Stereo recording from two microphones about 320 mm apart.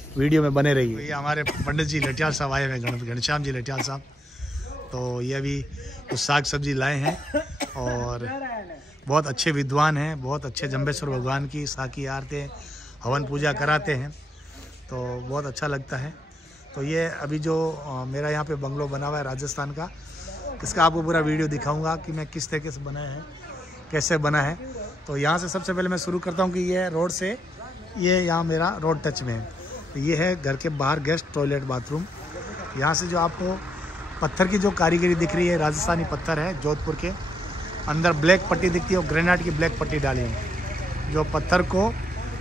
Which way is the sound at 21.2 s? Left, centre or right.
Centre.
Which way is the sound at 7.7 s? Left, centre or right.
Centre.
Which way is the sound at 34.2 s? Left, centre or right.
Centre.